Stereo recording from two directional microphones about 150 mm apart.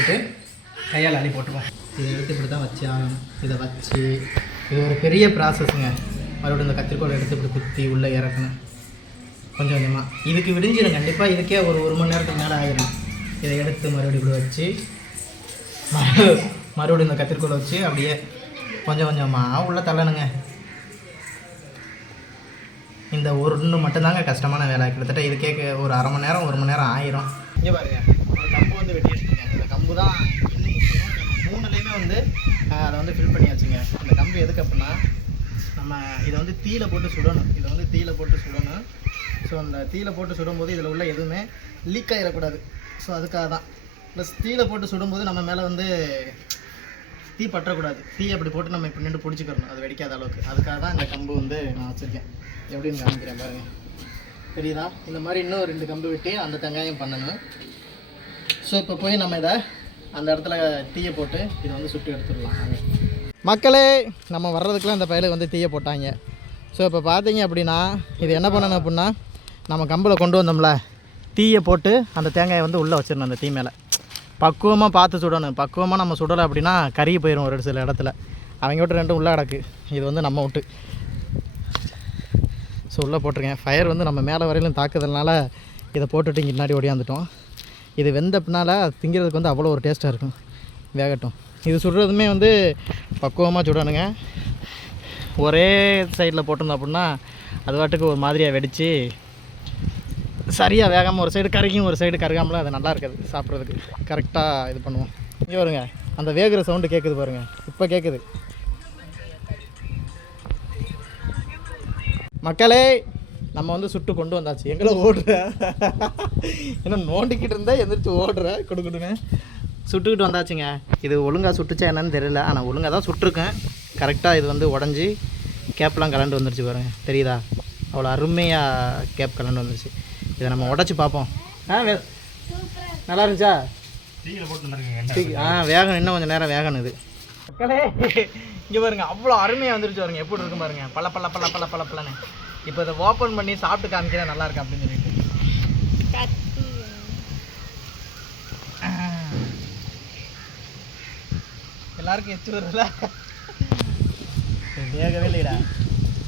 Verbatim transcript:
கையால் அள்ளி போட்டுப்பா. இதை எடுத்து இப்படி தான் வச்சான். இதை வச்சு இது ஒரு பெரிய ப்ராசஸுங்க. மறுபடியும் இந்த கத்திரிக்கோளை எடுத்து இப்படி குத்தி உள்ளே இறக்கணும் கொஞ்சம் கொஞ்சமாக. இதுக்கு விடிஞ்சிடும் கண்டிப்பாக. இதுக்கே ஒரு ஒரு மணி நேரத்துக்கு மேலே ஆகிடும். இதை எடுத்து மறுபடியும் இப்படி வச்சு மறு மறுபடியும் இந்த கத்திரிக்கோளை வச்சு அப்படியே கொஞ்சம் கொஞ்சமாக உள்ளே தள்ளணுங்க. இந்த ஒரு இன்னும் மட்டும்தாங்க கஷ்டமான வேலை. கிட்டத்தட்ட இது கேட்க ஒரு அரை மணி நேரம் ஒரு மணி நேரம் ஆயிரும். இங்கே பாருங்க, ஒரு கம்பு வந்து வெட்டி வச்சுருங்க. இந்த கம்பு தான் இன்னும் முக்கியம். நம்ம மூணுலேயுமே வந்து அதை வந்து ஃபில் பண்ணியாச்சுங்க. இந்த கம்பு எதுக்கு அப்படின்னா நம்ம இதை வந்து தீயில போட்டு சுடணும். இதை வந்து தீயில போட்டு சுடணும். ஸோ அந்த தீயில போட்டு சுடும்போது இதில் உள்ள எதுவுமே லீக் ஆகிடக்கூடாது. ஸோ அதுக்காக தான். ப்ளஸ் தீயில போட்டு சுடும்போது நம்ம மேலே வந்து தீ பற்றக்கூடாது. தீ அப்படி போட்டு நம்ம இப்போ நின்று பிடிச்சிக்கிறணும், அது வெடிக்காத அளவுக்கு. அதுக்காக தான் இந்த கம்பு வந்து நான் வச்சுருக்கேன். எப்படின்னு காமிக்கிறேன் பாருங்கள். சரிதா? இந்த மாதிரி இன்னும் ரெண்டு கம்பு வெட்டி அந்த வெங்காயம் பண்ணணும். ஸோ இப்போ போய் நம்ம இதை அந்த இடத்துல தீயை போட்டு இதை வந்து சுட்டு எடுத்துடலாம். மக்களே, நம்ம வர்றதுக்குலாம் இந்த பயிலுக்கு வந்து தீயை போட்டாங்க. ஸோ இப்போ பார்த்தீங்க அப்படின்னா இது என்ன பண்ணணும் அப்படின்னா நம்ம கம்பில் கொண்டு வந்தோம்ல, தீயை போட்டு அந்த தேங்காயை வந்து உள்ளே வச்சிடணும். அந்த தீ மேலே பக்குவமாக பார்த்து சுடணும். பக்குவமாக நம்ம சுடலை அப்படின்னா கறி போயிடும் ஒரு சில இடத்துல. அவங்க விட்டு ரெண்டும் உள்ளே கிடக்கு. இது வந்து நம்ம விட்டு ஸோ உள்ளே போட்டிருக்கேன். ஃபயர் வந்து நம்ம மேலே வரையிலும் தாக்குறதுனால இதை போட்டுட்டு இங்கே முன்னாடி ஓடியாந்துட்டோம். இது வெந்த பின்னால் திங்கிறதுக்கு வந்து அவ்வளோ ஒரு டேஸ்ட்டாக இருக்கும். வேகட்டும். இது சுடுறதுமே வந்து பக்குவமாக சுடணுங்க. ஒரே சைடில் போட்டிருந்தோம் அப்படின்னா அது வாட்டுக்கு ஒரு மாதிரியாக வெடித்து சரியாக வேகாமல் ஒரு சைடு கருகியும் ஒரு சைடு கருகாமலாம் அது நல்லா இருக்காது சாப்பிட்றதுக்கு. கரெக்டாக இது பண்ணுவோம். இங்கே வருங்க, அந்த வேகிற சவுண்டு கேட்குது பாருங்கள். இப்போ கேட்குது. மக்களே, நம்ம வந்து சுட்டு கொண்டு வந்தாச்சு. எங்களை ஓடுற ஏன்னா நோண்டிக்கிட்டு இருந்தால் எந்திரிச்சு ஓடுற கொடுக்கட்டுங்க. சுட்டுக்கிட்டு வந்தாச்சுங்க. இது ஒழுங்காக சுட்டுச்சா என்னன்னு தெரியல. ஆனால் ஒழுங்காக தான் சுட்டிருக்கேன். கரெக்டாக இது வந்து உடஞ்சி கேப்லாம் கலண்டு வந்துருச்சு பாருங்கள். தெரியுதா? அவ்வளோ அருமையாக கேப் கலண்டு வந்துருச்சு. இதை நம்ம உடச்சி பார்ப்போம். ஆ வே நல்லா இருந்துச்சா? ஆ வேகணும், இன்னும் கொஞ்சம் நேரம் வேகணும். இது மக்களே இங்கே பாருங்கள், அவ்வளோ அருமையாக வந்துருச்சு பாருங்க. எப்படி இருக்கும் பாருங்கள், பல பல பல பல பல பலன்னு. இப்போ இதை ஓப்பன் பண்ணி சாப்பிட்டு காமிக்கிறா நல்லா இருக்கு அப்படின்னு சொல்லிட்டு. எல்லாருக்கும் எச்சு வருதுல, வேகவே இல்லைடா.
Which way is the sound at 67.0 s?
15° left (ahead or behind).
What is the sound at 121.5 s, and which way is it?
Speech, 20° right (ahead or behind).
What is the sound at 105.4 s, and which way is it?
Speech, 10° left (ahead or behind).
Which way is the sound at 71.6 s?
25° right (ahead or behind).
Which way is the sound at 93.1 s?
Centre (ahead or behind).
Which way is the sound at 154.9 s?
10° left (ahead or behind).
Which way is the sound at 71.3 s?
10° right (ahead or behind).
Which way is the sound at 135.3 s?
15° right (ahead or behind).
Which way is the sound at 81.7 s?
30° right (ahead or behind).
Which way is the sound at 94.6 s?
Centre (ahead or behind).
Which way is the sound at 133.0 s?
15° right (ahead or behind).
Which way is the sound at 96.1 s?
15° right (ahead or behind).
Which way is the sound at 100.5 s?
Centre (ahead or behind).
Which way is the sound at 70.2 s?
5° right (ahead or behind).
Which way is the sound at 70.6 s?
20° right (ahead or behind).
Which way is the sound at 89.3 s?
15° left (ahead or behind).